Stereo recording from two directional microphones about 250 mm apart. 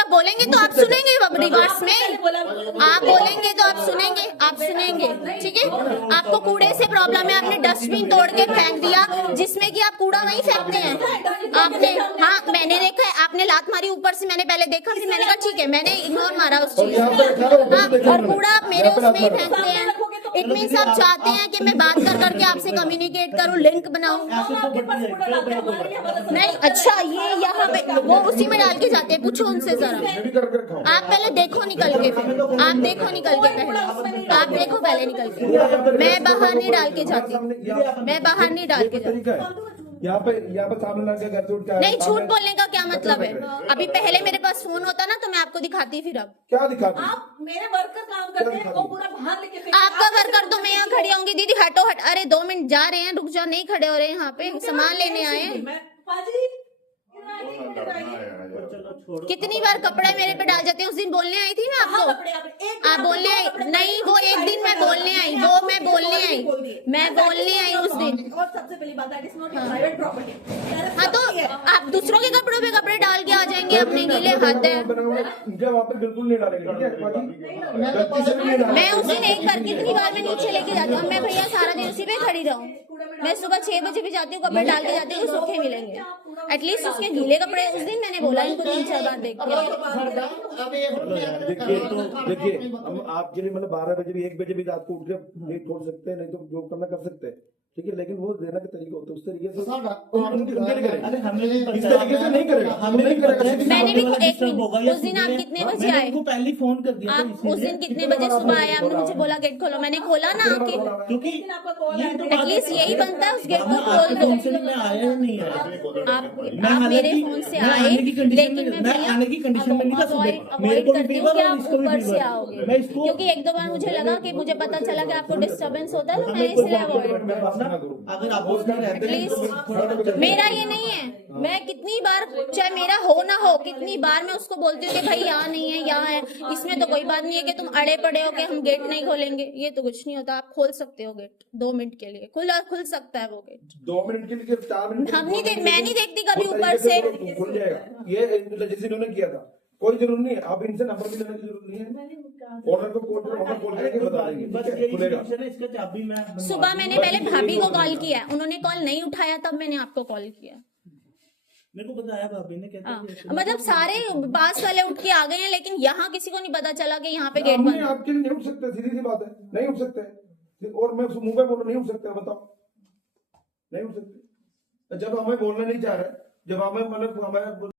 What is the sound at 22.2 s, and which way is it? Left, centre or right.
A woman's voice, left.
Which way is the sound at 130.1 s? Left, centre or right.
Left.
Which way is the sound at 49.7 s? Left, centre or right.
Left.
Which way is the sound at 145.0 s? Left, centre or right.
Left.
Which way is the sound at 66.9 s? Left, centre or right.
Left.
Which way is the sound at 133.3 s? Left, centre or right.
Left.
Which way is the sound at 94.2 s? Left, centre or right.
Left.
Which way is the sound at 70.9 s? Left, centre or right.
Left.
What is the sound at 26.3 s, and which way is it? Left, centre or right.
A woman's voice, left.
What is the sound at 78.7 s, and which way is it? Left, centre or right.
A woman's voice, left.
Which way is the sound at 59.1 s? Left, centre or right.
Left.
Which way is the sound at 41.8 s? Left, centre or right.
Left.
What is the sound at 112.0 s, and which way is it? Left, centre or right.
A woman's voice, left.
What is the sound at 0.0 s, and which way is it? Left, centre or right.
A woman's voice, left.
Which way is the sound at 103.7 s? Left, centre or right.
Left.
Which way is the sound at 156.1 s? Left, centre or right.
Left.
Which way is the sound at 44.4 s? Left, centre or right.
Left.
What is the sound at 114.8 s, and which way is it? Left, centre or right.
A woman's voice, left.